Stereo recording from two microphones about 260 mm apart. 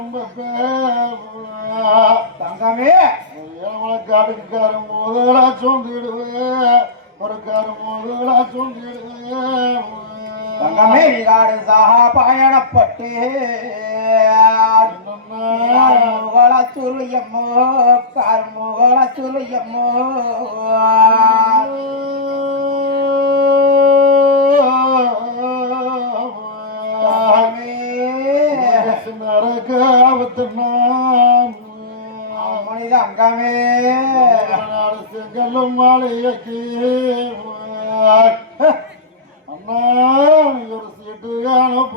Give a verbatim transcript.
தங்கமே காட்டுக்கு காரும் போதுகளா சொந்திடுவேன் ஒரு காரும் போதுகளா சொந்திடுவேன் தங்கமே காடு சாகா பயணப்பட்டு முகள சுருயம்மோ கார் முகள சுருயம்மோ தங்கமே செங்கல்லும் மாலையக்கு அண்ணா ஒரு சீட்டு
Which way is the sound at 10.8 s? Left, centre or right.
Right.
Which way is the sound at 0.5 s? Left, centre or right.
Right.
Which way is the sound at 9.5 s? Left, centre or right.
Right.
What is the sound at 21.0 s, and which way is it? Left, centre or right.
Music, right.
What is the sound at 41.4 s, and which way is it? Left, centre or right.
Music, right.